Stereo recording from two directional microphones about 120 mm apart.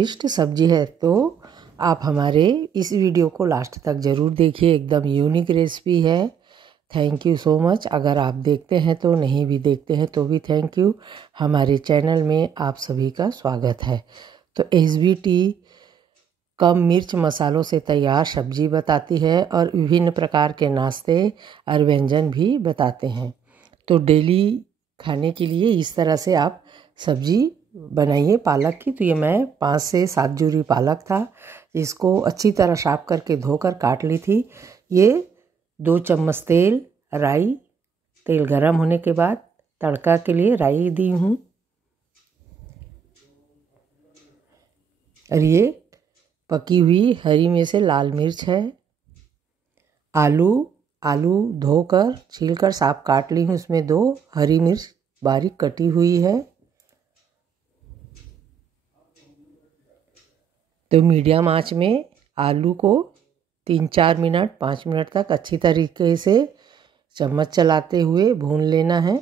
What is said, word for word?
स्वादिष्ट सब्जी है। तो आप हमारे इस वीडियो को लास्ट तक ज़रूर देखिए, एकदम यूनिक रेसिपी है। Thank you so much. अगर आप देखते हैं तो, नहीं भी देखते हैं तो भी थैंक यू। हमारे चैनल में आप सभी का स्वागत है। तो एस बी टी कम मिर्च मसालों से तैयार सब्जी बताती है और विभिन्न प्रकार के नाश्ते और व्यंजन भी बताते हैं। तो डेली खाने के लिए इस तरह से आप सब्जी बनाइए पालक की। तो ये मैं पाँच से सात जूरी पालक था, इसको अच्छी तरह साफ करके धोकर काट ली थी। ये दो चम्मच तेल, राई, तेल गरम होने के बाद तड़का के लिए राई दी हूँ। और ये पकी हुई हरी में से लाल मिर्च है। आलू आलू धोकर छीलकर साफ काट ली हूँ, उसमें दो हरी मिर्च बारीक कटी हुई है। तो मीडियम आंच में आलू को तीन चार मिनट पाँच मिनट तक अच्छी तरीके से चम्मच चलाते हुए भून लेना है।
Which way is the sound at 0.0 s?
35° right (ahead or behind).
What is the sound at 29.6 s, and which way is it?
Speech, 35° right (ahead or behind).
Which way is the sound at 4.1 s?
45° right (ahead or behind).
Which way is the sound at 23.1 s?
40° right (ahead or behind).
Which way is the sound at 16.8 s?
40° right (ahead or behind).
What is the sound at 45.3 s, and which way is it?
Speech, 25° right (ahead or behind).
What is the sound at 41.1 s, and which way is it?
Speech, 10° left (ahead or behind).